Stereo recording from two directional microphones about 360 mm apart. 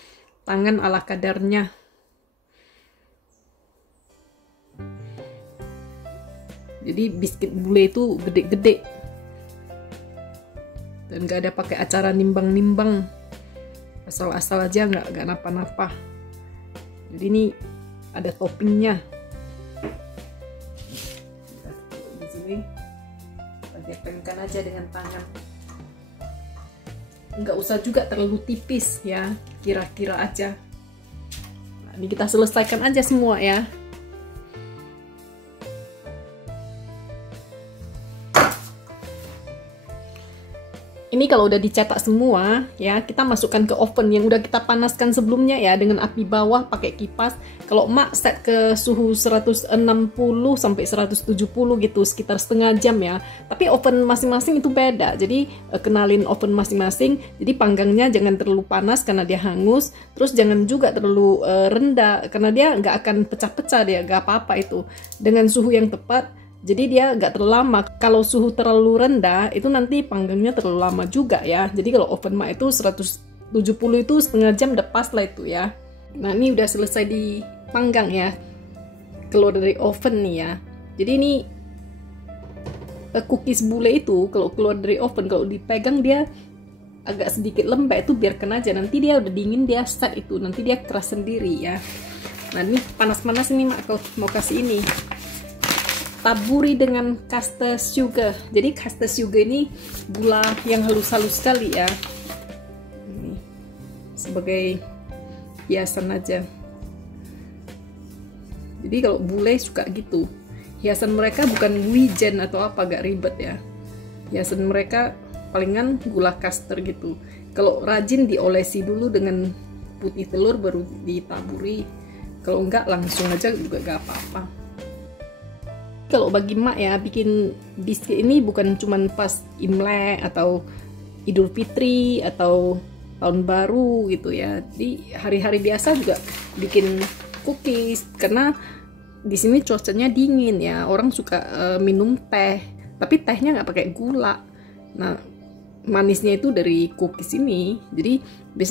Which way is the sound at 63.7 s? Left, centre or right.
Left.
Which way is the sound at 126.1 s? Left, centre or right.
Centre.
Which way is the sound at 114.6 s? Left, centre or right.
Left.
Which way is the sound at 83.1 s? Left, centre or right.
Centre.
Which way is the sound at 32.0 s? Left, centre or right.
Centre.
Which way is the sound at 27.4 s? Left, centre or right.
Left.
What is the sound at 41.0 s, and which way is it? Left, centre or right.
Speech, centre.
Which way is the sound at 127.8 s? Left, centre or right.
Left.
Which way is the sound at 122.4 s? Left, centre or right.
Left.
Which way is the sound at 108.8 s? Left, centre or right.
Left.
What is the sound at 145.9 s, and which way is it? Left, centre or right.
Speech, left.